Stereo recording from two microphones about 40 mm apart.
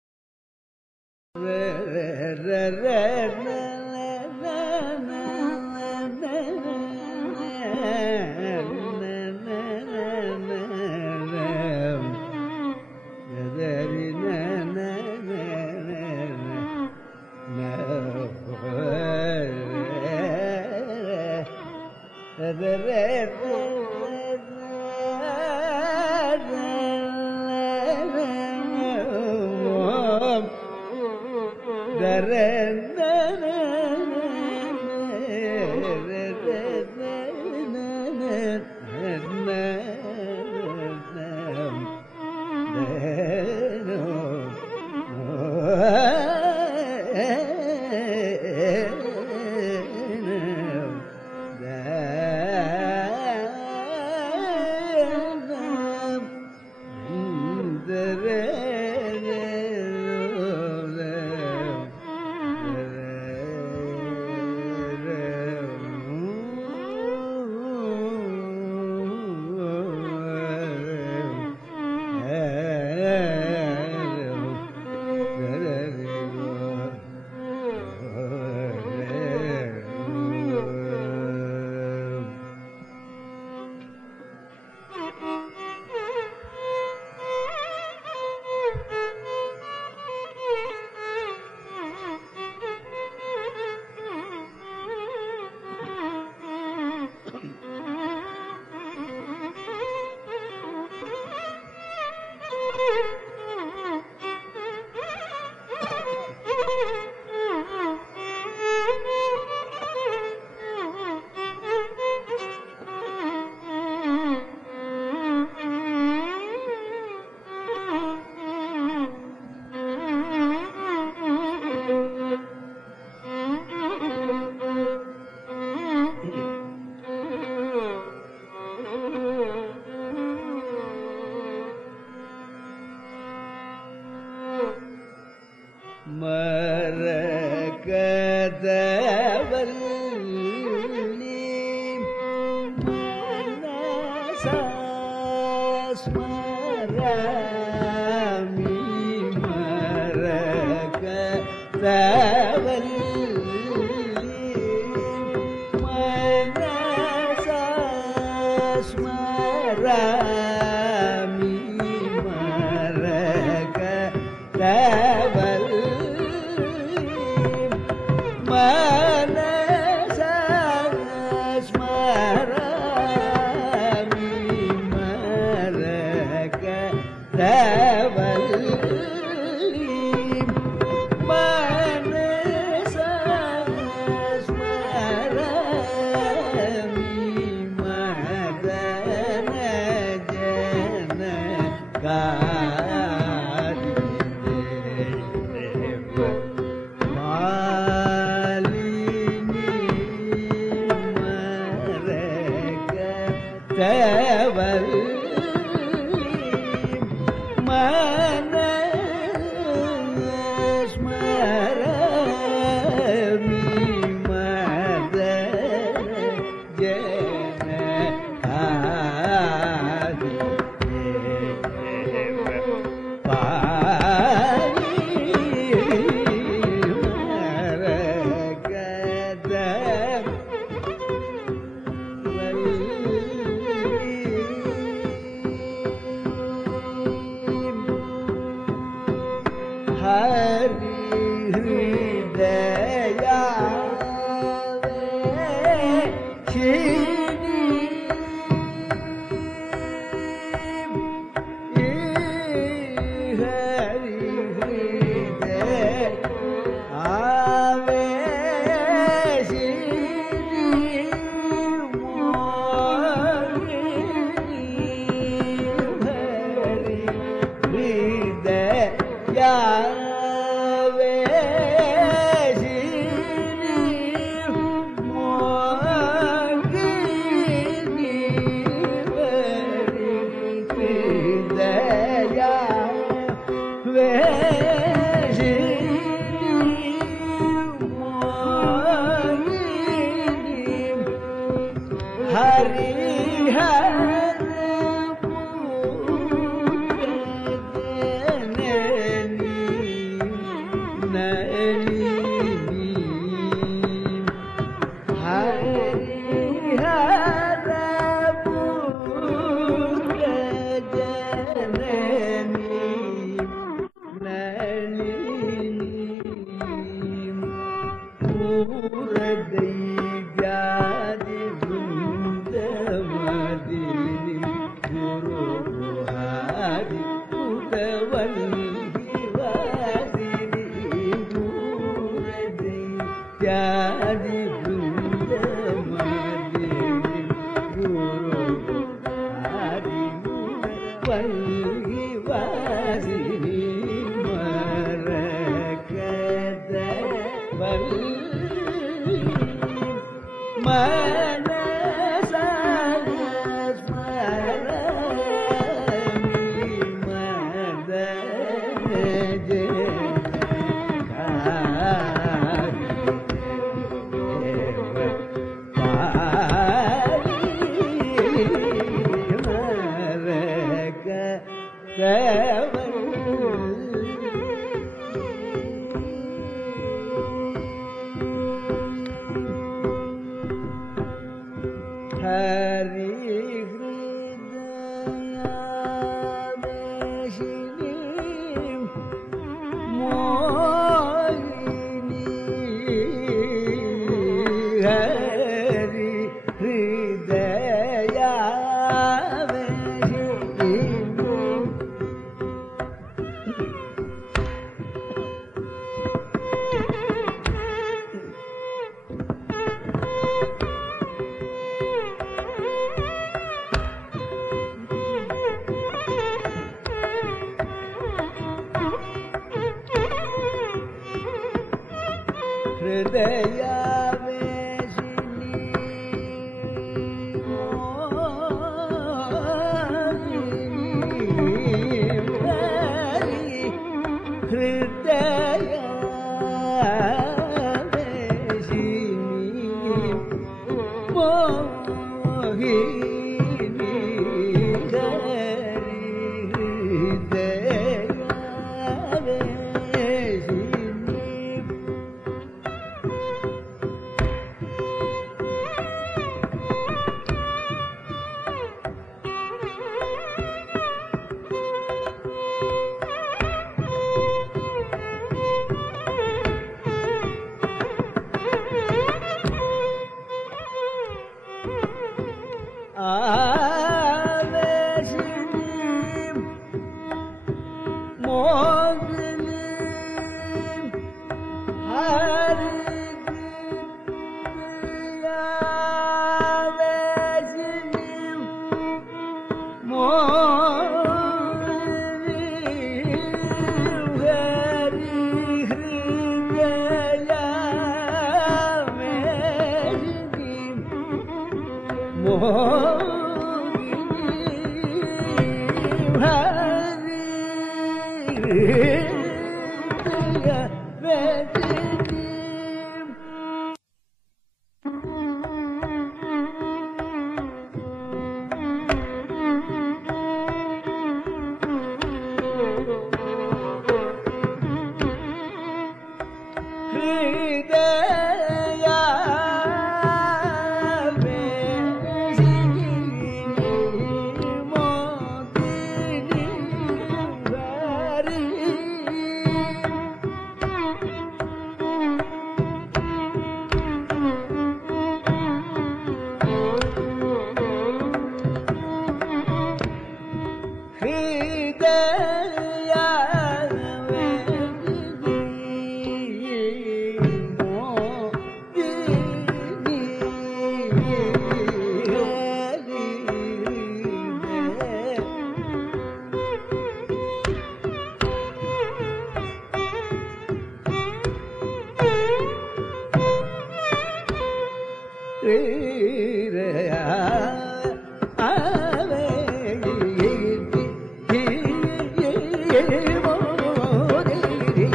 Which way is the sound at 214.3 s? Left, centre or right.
Left.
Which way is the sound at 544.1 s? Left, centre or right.
Left.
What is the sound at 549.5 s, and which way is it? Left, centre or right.
Carnatic music, left.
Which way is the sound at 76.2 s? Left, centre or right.
Centre.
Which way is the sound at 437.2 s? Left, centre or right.
Left.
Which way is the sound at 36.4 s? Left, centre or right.
Centre.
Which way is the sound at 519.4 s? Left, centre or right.
Left.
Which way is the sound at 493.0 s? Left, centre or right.
Left.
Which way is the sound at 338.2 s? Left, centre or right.
Left.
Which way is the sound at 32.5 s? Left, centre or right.
Left.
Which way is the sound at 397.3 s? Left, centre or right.
Left.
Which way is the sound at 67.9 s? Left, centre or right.
Left.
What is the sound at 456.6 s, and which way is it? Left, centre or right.
Music, left.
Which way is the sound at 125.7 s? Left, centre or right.
Centre.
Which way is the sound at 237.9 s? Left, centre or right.
Centre.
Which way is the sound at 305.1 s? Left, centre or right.
Centre.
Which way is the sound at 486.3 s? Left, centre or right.
Left.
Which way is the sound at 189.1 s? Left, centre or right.
Centre.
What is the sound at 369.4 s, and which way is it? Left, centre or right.
Carnatic music, left.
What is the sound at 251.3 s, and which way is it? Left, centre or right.
Carnatic music, centre.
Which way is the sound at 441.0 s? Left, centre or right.
Left.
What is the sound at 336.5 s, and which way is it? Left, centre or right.
Music, left.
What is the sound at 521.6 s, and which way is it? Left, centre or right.
Carnatic music, left.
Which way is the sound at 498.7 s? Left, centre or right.
Left.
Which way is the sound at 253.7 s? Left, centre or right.
Centre.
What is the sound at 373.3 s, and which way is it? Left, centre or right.
Music, left.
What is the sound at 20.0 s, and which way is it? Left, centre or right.
Carnatic music, centre.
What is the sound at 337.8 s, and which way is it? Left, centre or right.
Carnatic music, left.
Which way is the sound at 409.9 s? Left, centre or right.
Left.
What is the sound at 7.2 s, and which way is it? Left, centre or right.
Carnatic music, left.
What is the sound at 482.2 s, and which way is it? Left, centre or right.
Music, left.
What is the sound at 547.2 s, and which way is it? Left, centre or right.
Carnatic music, left.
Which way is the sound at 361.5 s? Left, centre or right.
Left.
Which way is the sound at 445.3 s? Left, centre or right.
Centre.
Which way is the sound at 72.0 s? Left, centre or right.
Centre.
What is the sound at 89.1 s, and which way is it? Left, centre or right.
Music, centre.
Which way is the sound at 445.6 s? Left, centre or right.
Left.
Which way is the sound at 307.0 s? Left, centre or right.
Left.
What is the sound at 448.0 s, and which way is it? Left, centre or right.
Carnatic music, left.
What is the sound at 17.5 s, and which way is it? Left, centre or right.
Carnatic music, centre.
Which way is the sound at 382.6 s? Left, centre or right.
Left.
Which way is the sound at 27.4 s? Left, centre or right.
Left.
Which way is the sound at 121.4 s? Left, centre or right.
Centre.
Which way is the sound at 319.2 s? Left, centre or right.
Left.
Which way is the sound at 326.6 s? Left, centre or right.
Left.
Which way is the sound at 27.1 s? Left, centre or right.
Left.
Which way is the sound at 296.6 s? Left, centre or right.
Left.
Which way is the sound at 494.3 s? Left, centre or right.
Left.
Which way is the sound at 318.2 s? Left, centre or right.
Left.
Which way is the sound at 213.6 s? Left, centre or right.
Centre.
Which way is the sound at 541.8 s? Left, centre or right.
Left.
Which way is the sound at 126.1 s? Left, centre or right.
Centre.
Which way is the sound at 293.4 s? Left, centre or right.
Left.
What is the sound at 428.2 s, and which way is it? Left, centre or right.
Music, left.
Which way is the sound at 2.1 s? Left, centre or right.
Left.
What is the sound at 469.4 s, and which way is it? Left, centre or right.
Music, left.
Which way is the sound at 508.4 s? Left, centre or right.
Left.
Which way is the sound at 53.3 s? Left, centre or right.
Left.